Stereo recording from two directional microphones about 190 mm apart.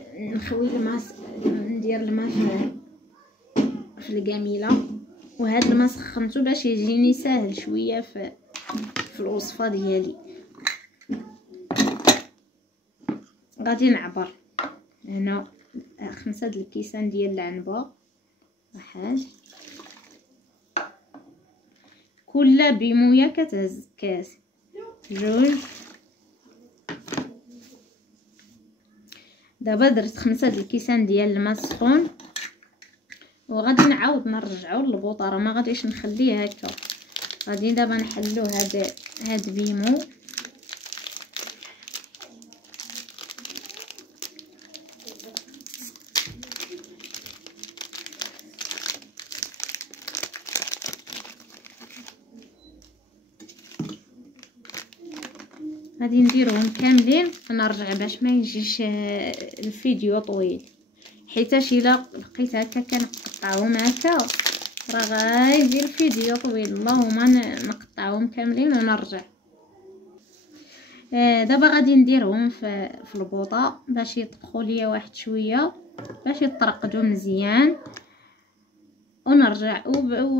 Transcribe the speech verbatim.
نخوي الماس ندير الماء في القاميله. وهذا الماء سخنته باش يجيني ساهل شويه في في الوصفه ديالي. غادي نعبر هنا خمسة د الكيسان ديال العنبه. واحد كلها بمويه كتهز كاس. جوج. دابا درت خمسة د الكيسان ديال الماء السخون وغادي نعاود نرجعو للبوطه. راه ما غاديش نخليه هكا. غادي دابا نحلو هذا هاد بيمو. غادي نديرهم كاملين ونرجع باش ما يجيش الفيديو طويل، حيتاش الا لقيت هكا كنقطعهم هكا راه غايجي الفيديو طويل. اللهم نقطعهم كاملين ونرجع. آه دابا غادي نديرهم في, في البوطه باش يطبخوا ليا واحد شويه باش يطرقدوا مزيان ونرجع.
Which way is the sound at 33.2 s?
55° left (ahead or behind).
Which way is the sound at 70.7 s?
60° left (ahead or behind).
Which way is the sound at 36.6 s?
30° left (ahead or behind).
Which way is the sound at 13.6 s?
55° left (ahead or behind).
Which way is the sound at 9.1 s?
55° left (ahead or behind).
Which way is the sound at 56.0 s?
60° left (ahead or behind).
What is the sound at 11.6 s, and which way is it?
Dishes, 25° left (ahead or behind).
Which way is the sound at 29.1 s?
60° left (ahead or behind).